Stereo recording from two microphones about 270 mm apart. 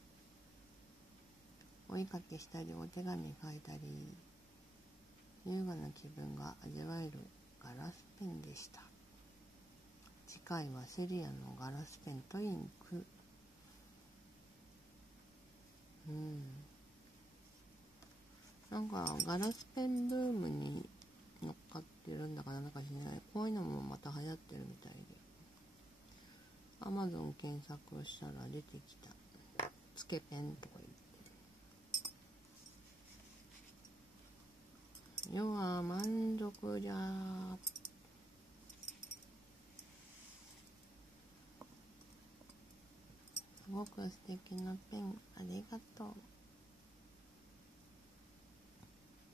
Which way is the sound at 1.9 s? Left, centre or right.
Centre.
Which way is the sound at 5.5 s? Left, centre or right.
Centre.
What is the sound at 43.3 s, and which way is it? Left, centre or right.
Speech, centre.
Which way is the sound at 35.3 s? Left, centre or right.
Centre.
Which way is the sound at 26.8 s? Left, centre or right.
Centre.